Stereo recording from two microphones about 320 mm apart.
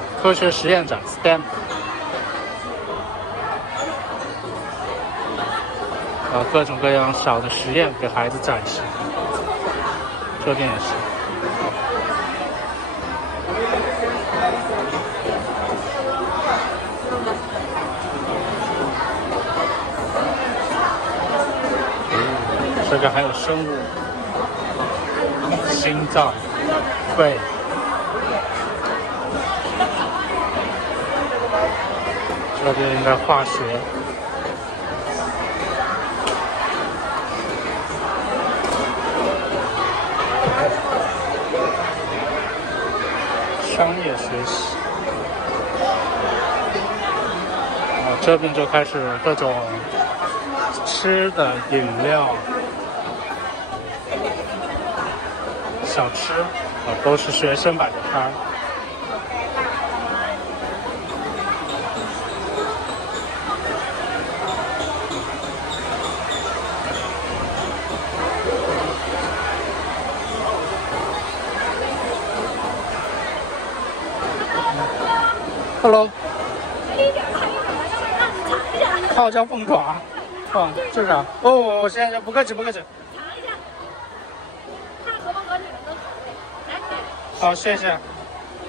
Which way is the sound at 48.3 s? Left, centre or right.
Centre.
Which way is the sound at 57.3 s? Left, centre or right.
Left.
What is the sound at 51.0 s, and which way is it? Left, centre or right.
Speech, centre.